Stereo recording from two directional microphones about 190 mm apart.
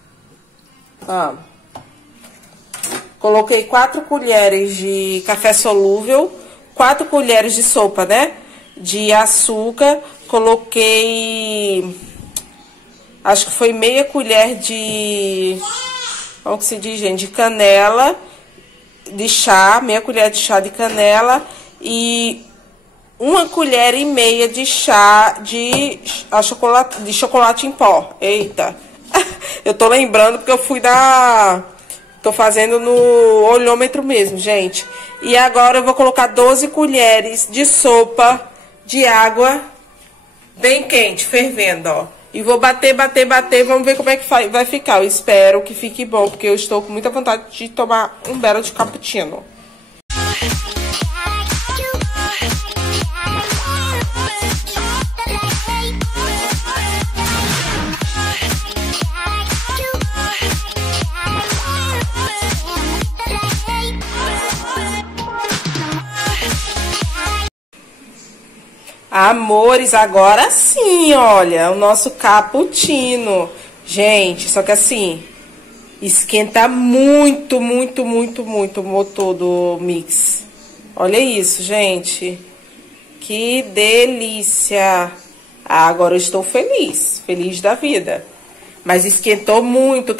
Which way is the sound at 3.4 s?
15° left (ahead or behind).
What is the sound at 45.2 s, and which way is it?
Speech, 5° left (ahead or behind).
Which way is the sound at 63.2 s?
Centre (ahead or behind).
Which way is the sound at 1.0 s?
15° left (ahead or behind).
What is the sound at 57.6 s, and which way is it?
Music, centre (ahead or behind).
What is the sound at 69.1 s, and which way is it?
Speech, centre (ahead or behind).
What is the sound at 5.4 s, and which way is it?
Speech, centre (ahead or behind).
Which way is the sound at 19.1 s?
5° left (ahead or behind).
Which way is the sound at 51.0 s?
Centre (ahead or behind).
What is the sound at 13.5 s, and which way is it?
Speech, 5° left (ahead or behind).